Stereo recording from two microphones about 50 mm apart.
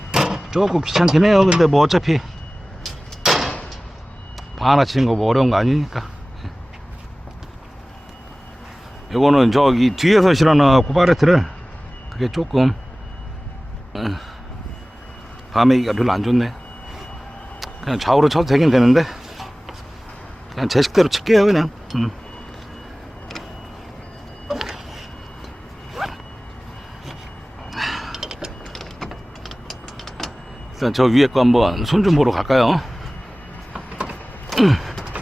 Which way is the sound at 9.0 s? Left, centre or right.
Centre.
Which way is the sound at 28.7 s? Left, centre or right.
Centre.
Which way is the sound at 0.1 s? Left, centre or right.
Centre.